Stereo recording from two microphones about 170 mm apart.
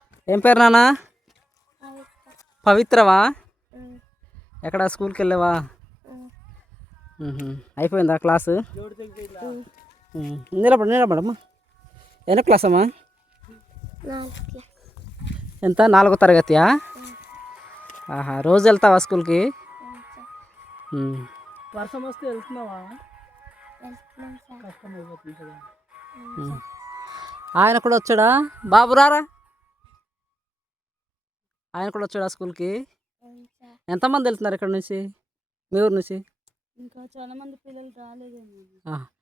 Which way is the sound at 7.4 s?
5° left (ahead or behind).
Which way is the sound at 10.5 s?
10° right (ahead or behind).